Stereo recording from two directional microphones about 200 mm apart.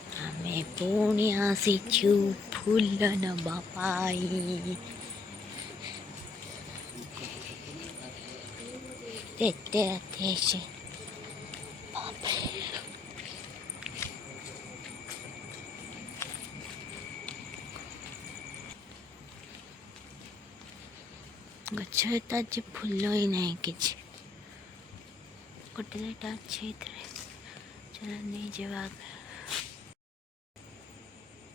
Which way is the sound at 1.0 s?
10° right (ahead or behind).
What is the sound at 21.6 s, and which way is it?
Speech, 10° right (ahead or behind).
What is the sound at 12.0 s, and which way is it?
Music, 25° right (ahead or behind).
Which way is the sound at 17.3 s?
5° left (ahead or behind).